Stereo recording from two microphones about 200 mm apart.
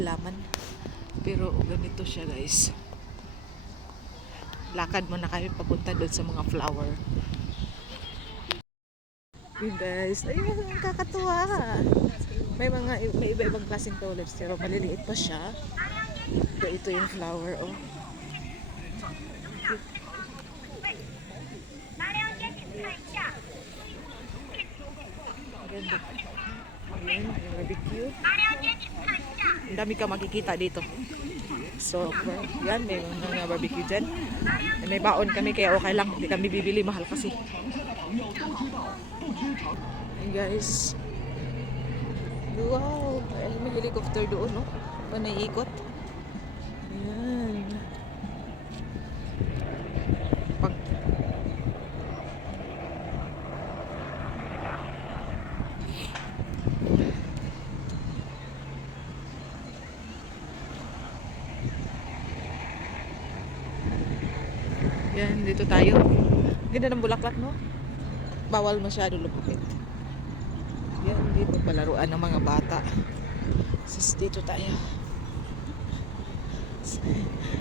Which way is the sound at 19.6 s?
15° left (ahead or behind).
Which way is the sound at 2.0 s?
Centre (ahead or behind).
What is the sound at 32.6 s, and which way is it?
Speech, 10° right (ahead or behind).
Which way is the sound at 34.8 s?
10° right (ahead or behind).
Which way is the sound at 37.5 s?
40° left (ahead or behind).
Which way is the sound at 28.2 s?
50° left (ahead or behind).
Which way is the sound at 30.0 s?
5° right (ahead or behind).